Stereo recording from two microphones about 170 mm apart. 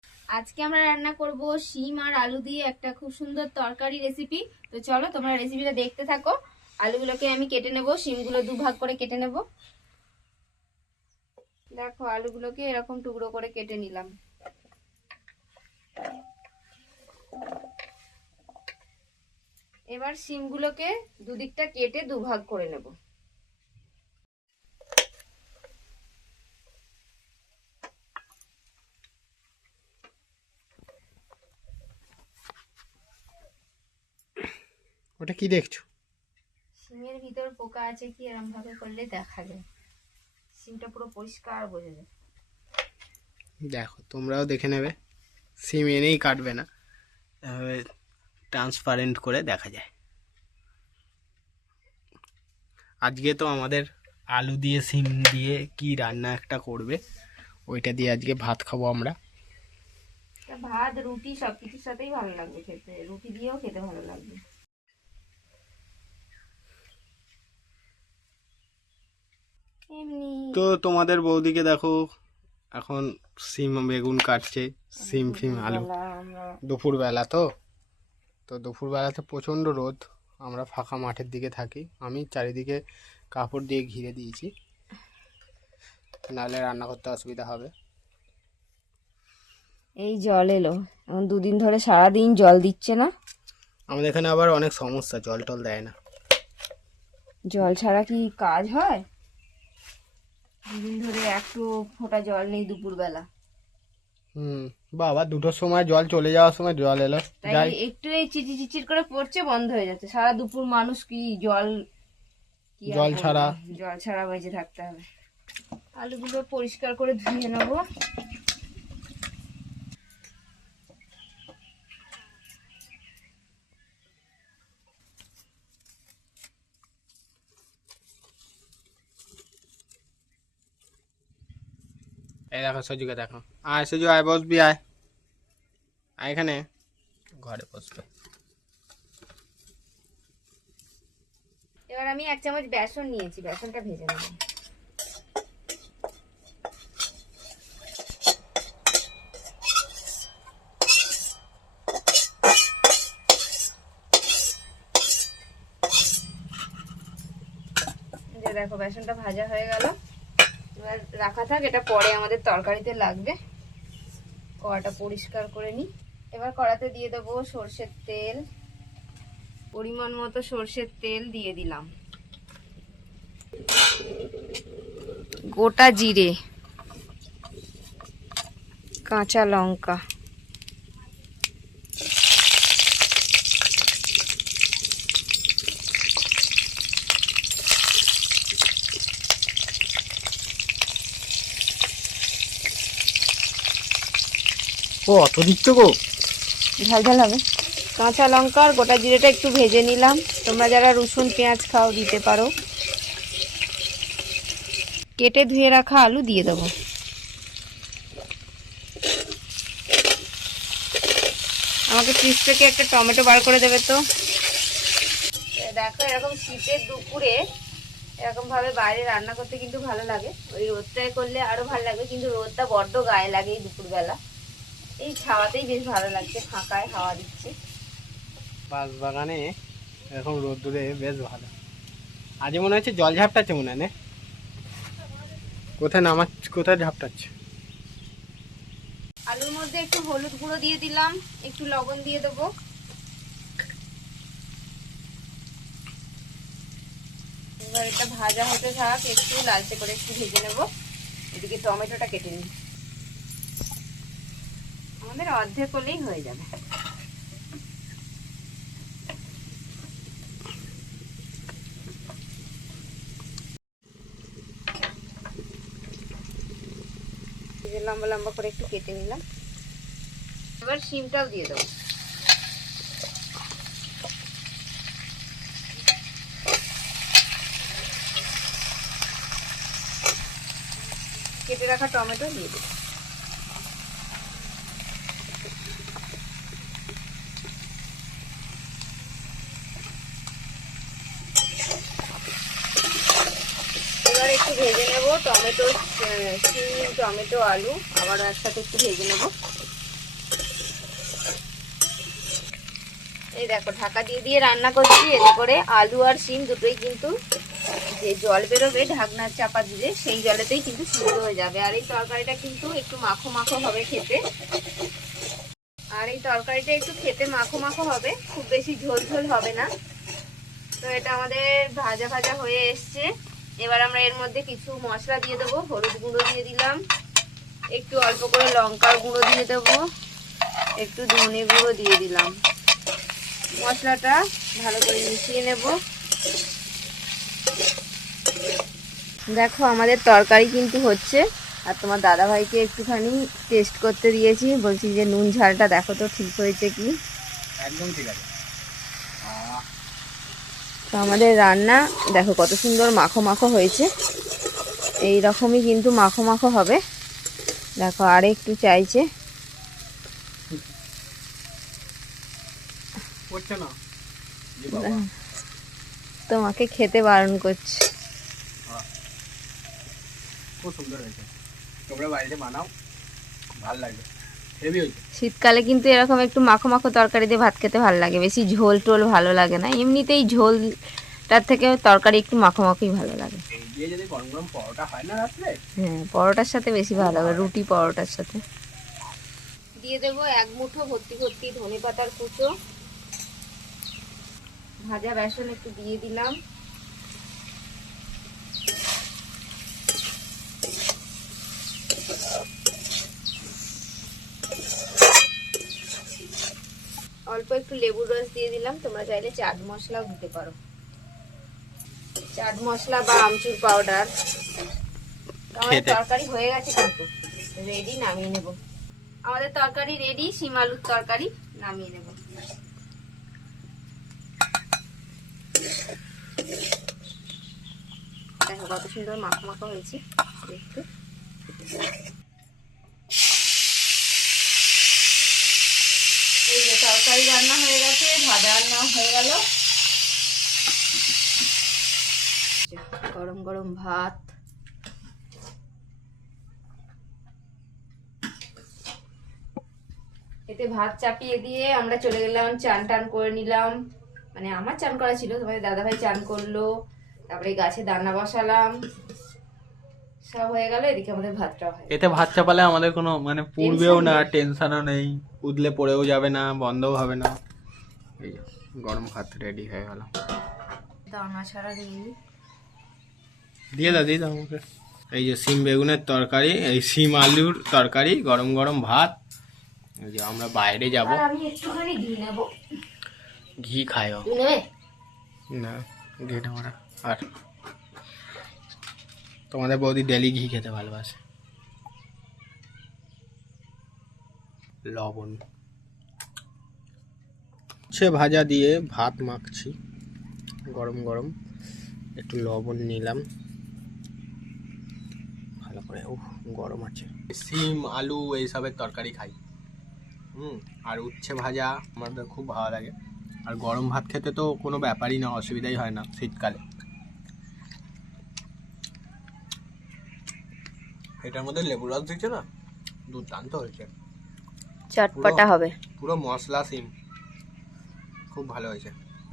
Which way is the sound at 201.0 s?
20° right (ahead or behind).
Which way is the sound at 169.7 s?
25° left (ahead or behind).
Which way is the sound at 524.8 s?
5° left (ahead or behind).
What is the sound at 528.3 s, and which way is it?
Speech, centre (ahead or behind).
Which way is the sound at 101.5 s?
15° right (ahead or behind).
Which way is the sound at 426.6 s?
45° right (ahead or behind).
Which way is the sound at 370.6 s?
10° right (ahead or behind).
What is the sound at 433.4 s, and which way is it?
Snake, centre (ahead or behind).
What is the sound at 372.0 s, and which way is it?
Speech, centre (ahead or behind).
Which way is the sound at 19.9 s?
20° right (ahead or behind).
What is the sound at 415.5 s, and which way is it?
Speech, centre (ahead or behind).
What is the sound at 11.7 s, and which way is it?
A woman's voice, 25° right (ahead or behind).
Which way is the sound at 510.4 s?
Centre (ahead or behind).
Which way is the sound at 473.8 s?
5° right (ahead or behind).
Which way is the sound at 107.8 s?
15° right (ahead or behind).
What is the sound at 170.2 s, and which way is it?
Speech, 5° left (ahead or behind).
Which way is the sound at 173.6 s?
40° right (ahead or behind).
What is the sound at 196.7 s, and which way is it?
Speech, 15° right (ahead or behind).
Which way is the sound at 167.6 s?
20° right (ahead or behind).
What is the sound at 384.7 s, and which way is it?
Speech, centre (ahead or behind).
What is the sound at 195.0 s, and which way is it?
Frying, 20° left (ahead or behind).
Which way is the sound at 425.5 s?
65° right (ahead or behind).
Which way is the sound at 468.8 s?
10° right (ahead or behind).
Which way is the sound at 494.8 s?
10° left (ahead or behind).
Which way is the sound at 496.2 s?
10° left (ahead or behind).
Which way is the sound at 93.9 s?
5° left (ahead or behind).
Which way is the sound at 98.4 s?
Centre (ahead or behind).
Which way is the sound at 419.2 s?
10° right (ahead or behind).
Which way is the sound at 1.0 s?
30° right (ahead or behind).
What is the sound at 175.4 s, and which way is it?
Speech, 5° right (ahead or behind).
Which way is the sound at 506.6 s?
5° left (ahead or behind).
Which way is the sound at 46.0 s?
Centre (ahead or behind).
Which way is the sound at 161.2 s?
25° right (ahead or behind).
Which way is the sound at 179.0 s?
15° right (ahead or behind).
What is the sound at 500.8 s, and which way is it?
Speech, centre (ahead or behind).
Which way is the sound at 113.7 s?
10° right (ahead or behind).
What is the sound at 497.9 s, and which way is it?
Speech, centre (ahead or behind).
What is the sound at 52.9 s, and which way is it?
Speech, 5° left (ahead or behind).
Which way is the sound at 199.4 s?
20° right (ahead or behind).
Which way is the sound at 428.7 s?
Centre (ahead or behind).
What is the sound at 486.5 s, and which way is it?
Speech, 15° left (ahead or behind).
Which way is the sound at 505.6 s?
5° left (ahead or behind).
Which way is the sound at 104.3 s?
10° left (ahead or behind).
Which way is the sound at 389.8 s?
55° right (ahead or behind).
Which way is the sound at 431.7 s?
45° right (ahead or behind).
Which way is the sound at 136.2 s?
Centre (ahead or behind).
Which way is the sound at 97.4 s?
30° left (ahead or behind).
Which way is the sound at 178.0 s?
5° right (ahead or behind).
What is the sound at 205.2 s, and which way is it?
Speech, 35° right (ahead or behind).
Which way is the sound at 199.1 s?
35° right (ahead or behind).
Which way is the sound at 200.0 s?
35° right (ahead or behind).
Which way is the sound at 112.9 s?
10° left (ahead or behind).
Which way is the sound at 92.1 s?
35° left (ahead or behind).